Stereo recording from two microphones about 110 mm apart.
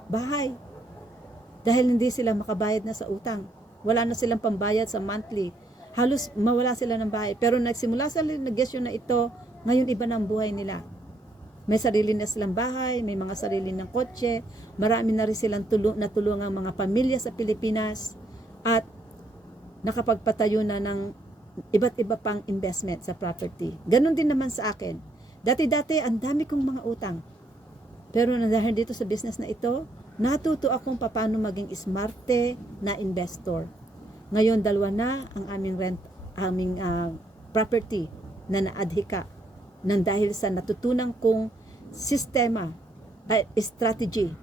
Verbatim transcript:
bahay. Dahil hindi sila makabayad na sa utang. Wala na silang pambayad sa monthly. Halos mawala sila ng bahay. Pero nagsimula sa negosyo na ito, ngayon iba na ang buhay nila. May sarili na silang bahay, may mga sarili ng kotse, marami na rin silang tulong, natulungang mga pamilya sa Pilipinas, at nakapagpatayo na ng iba't iba pang investment sa property. Ganon din naman sa akin. Dati-dati, ang dami kong mga utang. Pero dahil dito sa business na ito, natuto akong paano maging smarte na investor. Ngayon, dalawa na ang aming rent, aming uh, property na naadhika nang dahil sa natutunan kong sistema, uh, strategy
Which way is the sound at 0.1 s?
35° left (ahead or behind).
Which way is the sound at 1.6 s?
35° left (ahead or behind).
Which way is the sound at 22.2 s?
30° left (ahead or behind).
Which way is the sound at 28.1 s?
35° left (ahead or behind).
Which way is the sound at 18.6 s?
35° left (ahead or behind).